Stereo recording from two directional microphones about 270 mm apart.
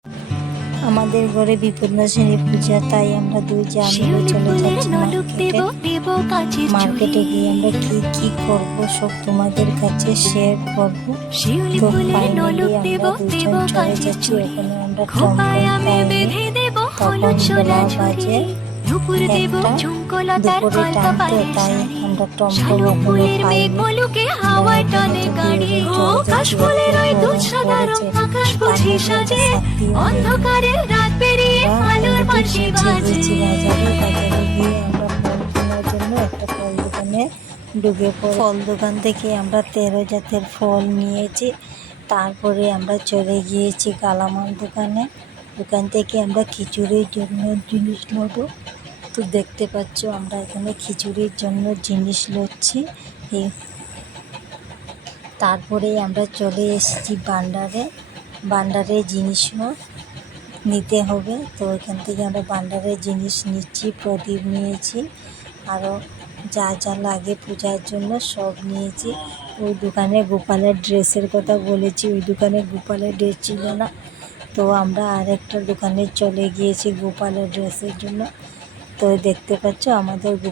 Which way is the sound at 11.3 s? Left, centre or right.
Centre.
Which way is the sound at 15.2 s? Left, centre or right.
Centre.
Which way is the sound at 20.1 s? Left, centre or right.
Centre.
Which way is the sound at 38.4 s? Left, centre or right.
Right.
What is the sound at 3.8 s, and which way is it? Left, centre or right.
Music, centre.